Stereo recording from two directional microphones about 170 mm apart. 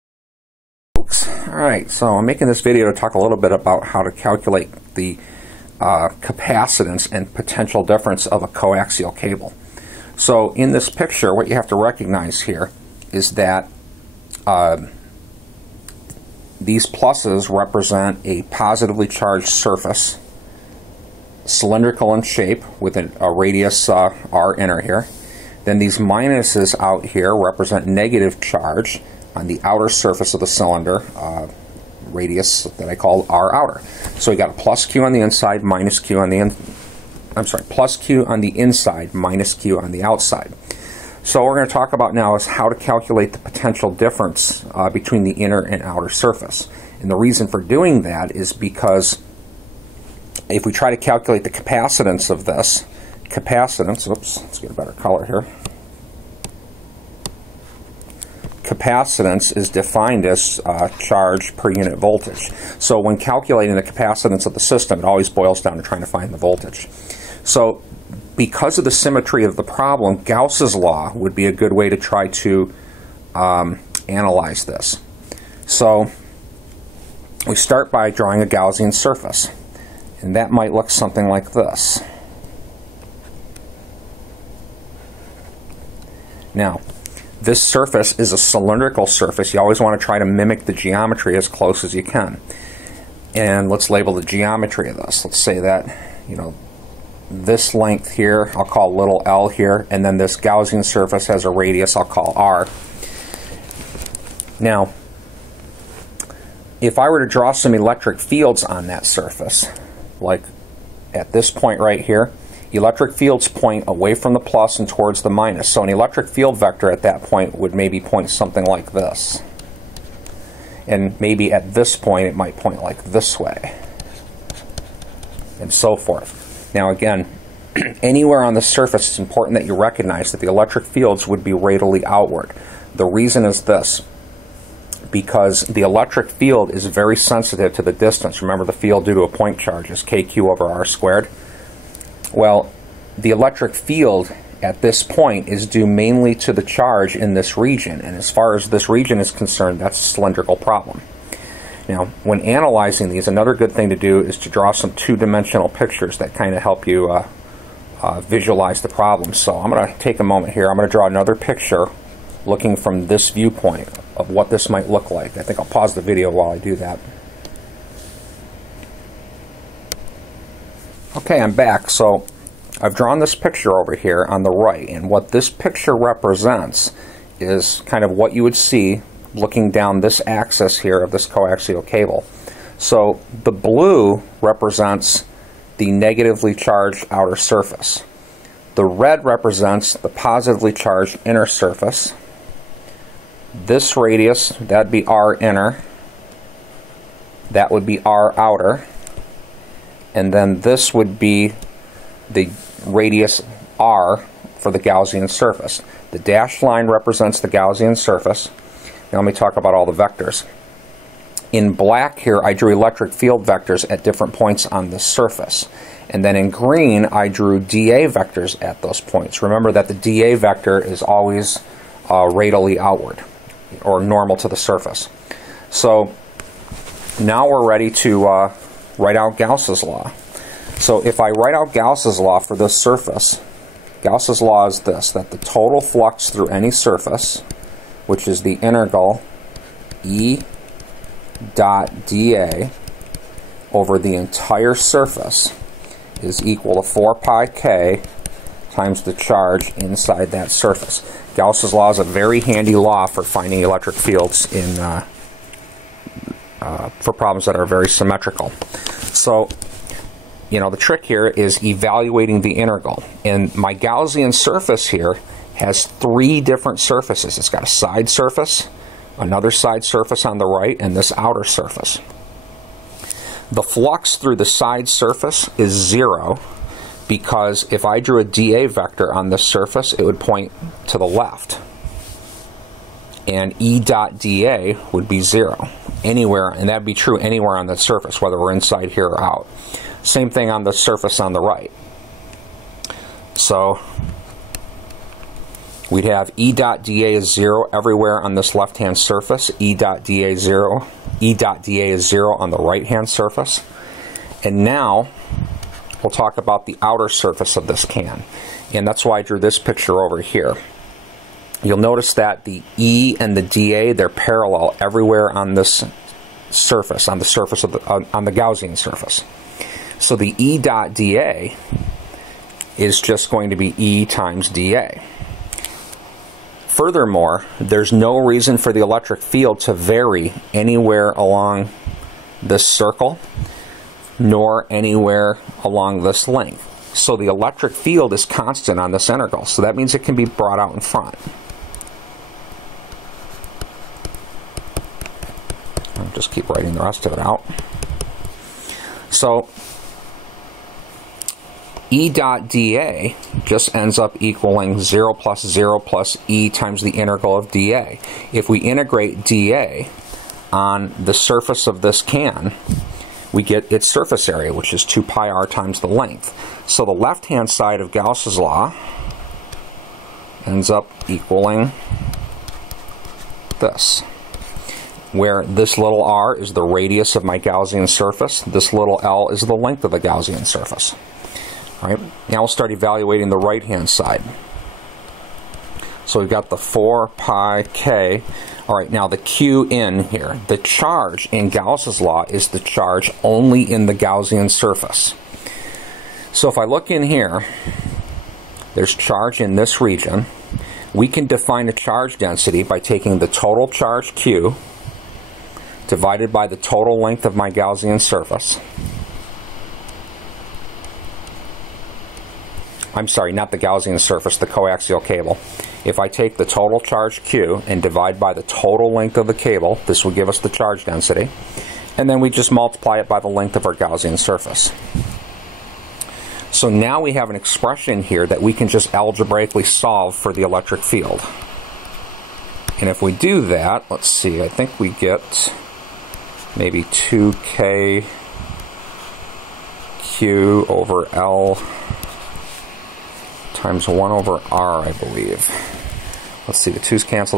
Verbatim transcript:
Alright, so I'm making this video to talk a little bit about how to calculate the uh, capacitance and potential difference of a coaxial cable. So in this picture, what you have to recognize here is that uh, these pluses represent a positively charged surface, cylindrical in shape with a, a radius uh, r inner here. Then these minuses out here represent negative charge on the outer surface of the cylinder, uh, radius that I call r outer. So we got a plus q on the inside, minus q on the in I'm sorry, plus q on the inside, minus q on the outside. So what we're going to talk about now is how to calculate the potential difference uh, between the inner and outer surface. And the reason for doing that is because if we try to calculate the capacitance of this, capacitance, oops, let's get a better color here. Capacitance is defined as uh, charge per unit voltage. So when calculating the capacitance of the system, it always boils down to trying to find the voltage. So because of the symmetry of the problem, Gauss's law would be a good way to try to um, analyze this. So we start by drawing a Gaussian surface, and that might look something like this. Now, this surface is a cylindrical surface. You always want to try to mimic the geometry as close as you can. And let's label the geometry of this. Let's say that, you know, this length here, I'll call little l here, and then this Gaussian surface has a radius I'll call r. Now, if I were to draw some electric fields on that surface, like at this point right here, electric fields point away from the plus and towards the minus. So an electric field vector at that point would maybe point something like this. And maybe at this point it might point like this way. And so forth. Now again, anywhere on the surface it's important that you recognize that the electric fields would be radially outward. The reason is this. Because the electric field is very sensitive to the distance. Remember, the field due to a point charge is k q over r squared. Well, the electric field at this point is due mainly to the charge in this region, and as far as this region is concerned, that's a cylindrical problem. Now, when analyzing these, another good thing to do is to draw some two-dimensional pictures that kind of help you uh, uh, visualize the problem. So I'm going to take a moment here. I'm going to draw another picture looking from this viewpoint of what this might look like. I think I'll pause the video while I do that. Okay, I'm back. So I've drawn this picture over here on the right, and what this picture represents is kind of what you would see looking down this axis here of this coaxial cable. So the blue represents the negatively charged outer surface. The red represents the positively charged inner surface. This radius, that'd be r inner. That would be r outer. And then this would be the radius r for the Gaussian surface. The dashed line represents the Gaussian surface. Now let me talk about all the vectors. In black here, I drew electric field vectors at different points on the surface. And then in green, I drew dA vectors at those points. Remember that the dA vector is always uh, radially outward, or normal to the surface. So now we're ready to uh, write out Gauss's law. So if I write out Gauss's law for this surface, Gauss's law is this, that the total flux through any surface, which is the integral E dot dA over the entire surface, is equal to four pi k times the charge inside that surface. Gauss's law is a very handy law for finding electric fields in uh, uh, for problems that are very symmetrical. So, you know, the trick here is evaluating the integral. And my Gaussian surface here has three different surfaces. It's got a side surface, another side surface on the right, and this outer surface. The flux through the side surface is zero, because if I drew a dA vector on this surface, it would point to the left. And E dot dA would be zero anywhere, and that would be true anywhere on the surface, whether we're inside here or out. Same thing on the surface on the right. So we'd have E dot dA is zero everywhere on this left-hand surface. E dot dA is zero. E dot dA is zero on the right-hand surface. And now we'll talk about the outer surface of this can. And that's why I drew this picture over here. You'll notice that the E and the dA, they're parallel everywhere on this surface, on the surface of the, uh, on the Gaussian surface. So the E dot dA is just going to be E times dA. Furthermore, there's no reason for the electric field to vary anywhere along this circle, nor anywhere along this length. So the electric field is constant on this integral, so that means it can be brought out in front. I'll just keep writing the rest of it out. So E dot dA just ends up equaling zero plus zero plus E times the integral of dA. If we integrate dA on the surface of this can, we get its surface area, which is two pi r times the length. So the left-hand side of Gauss's law ends up equaling this, where this little r is the radius of my Gaussian surface, this little l is the length of the Gaussian surface. All right, now we'll start evaluating the right-hand side. So we've got the four pi k. All right, now the Q in here. The charge in Gauss's law is the charge only in the Gaussian surface. So if I look in here, there's charge in this region. We can define a charge density by taking the total charge Q divided by the total length of my Gaussian surface. I'm sorry, not the Gaussian surface, the coaxial cable. If I take the total charge Q and divide by the total length of the cable, this will give us the charge density. And then we just multiply it by the length of our Gaussian surface. So now we have an expression here that we can just algebraically solve for the electric field. And if we do that, let's see, I think we get maybe two k Q over L times one over R, I believe. Let's see, the twos cancel.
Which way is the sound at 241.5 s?
20° right (ahead or behind).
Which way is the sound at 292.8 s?
25° right (ahead or behind).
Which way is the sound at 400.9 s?
20° right (ahead or behind).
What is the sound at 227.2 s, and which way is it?
Speech, 10° right (ahead or behind).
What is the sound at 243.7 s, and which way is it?
Speech, 15° right (ahead or behind).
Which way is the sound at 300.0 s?
25° right (ahead or behind).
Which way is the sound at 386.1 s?
30° right (ahead or behind).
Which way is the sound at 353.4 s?
30° right (ahead or behind).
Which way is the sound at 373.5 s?
25° right (ahead or behind).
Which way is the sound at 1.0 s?
15° right (ahead or behind).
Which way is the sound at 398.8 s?
25° right (ahead or behind).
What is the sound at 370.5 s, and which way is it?
Speech, 30° right (ahead or behind).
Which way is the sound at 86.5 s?
20° right (ahead or behind).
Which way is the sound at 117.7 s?
10° right (ahead or behind).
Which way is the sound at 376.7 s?
30° right (ahead or behind).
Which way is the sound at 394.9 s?
50° right (ahead or behind).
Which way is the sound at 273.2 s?
25° right (ahead or behind).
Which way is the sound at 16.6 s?
15° right (ahead or behind).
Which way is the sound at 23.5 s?
20° right (ahead or behind).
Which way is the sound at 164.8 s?
15° right (ahead or behind).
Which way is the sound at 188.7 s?
5° right (ahead or behind).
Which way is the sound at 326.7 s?
20° right (ahead or behind).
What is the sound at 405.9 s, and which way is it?
Speech, 30° right (ahead or behind).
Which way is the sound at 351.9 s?
30° right (ahead or behind).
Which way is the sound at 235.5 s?
15° right (ahead or behind).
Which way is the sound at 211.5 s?
5° right (ahead or behind).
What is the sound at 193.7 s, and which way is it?
Speech, 5° right (ahead or behind).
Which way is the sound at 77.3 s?
15° right (ahead or behind).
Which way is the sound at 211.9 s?
5° right (ahead or behind).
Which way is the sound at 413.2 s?
20° right (ahead or behind).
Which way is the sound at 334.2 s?
25° right (ahead or behind).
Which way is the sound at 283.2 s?
25° right (ahead or behind).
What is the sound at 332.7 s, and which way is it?
Speech, 15° right (ahead or behind).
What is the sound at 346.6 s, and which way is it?
Speech, 25° right (ahead or behind).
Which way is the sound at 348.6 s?
20° right (ahead or behind).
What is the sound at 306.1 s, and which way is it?
Speech, 25° right (ahead or behind).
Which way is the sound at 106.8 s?
15° right (ahead or behind).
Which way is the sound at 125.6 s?
10° right (ahead or behind).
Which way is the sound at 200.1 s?
5° right (ahead or behind).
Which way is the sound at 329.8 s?
20° right (ahead or behind).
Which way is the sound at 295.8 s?
25° right (ahead or behind).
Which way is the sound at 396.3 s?
25° right (ahead or behind).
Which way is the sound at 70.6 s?
15° right (ahead or behind).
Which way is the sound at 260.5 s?
20° right (ahead or behind).